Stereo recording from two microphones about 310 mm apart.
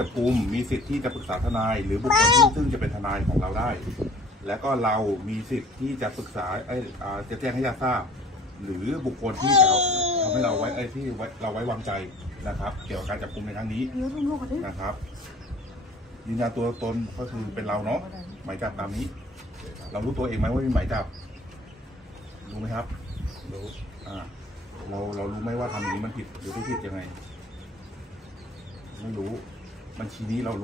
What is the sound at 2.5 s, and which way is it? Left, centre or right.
Speech, centre.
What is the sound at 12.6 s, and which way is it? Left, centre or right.
Speech, centre.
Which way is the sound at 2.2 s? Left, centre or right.
Centre.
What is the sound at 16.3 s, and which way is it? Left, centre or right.
Speech, centre.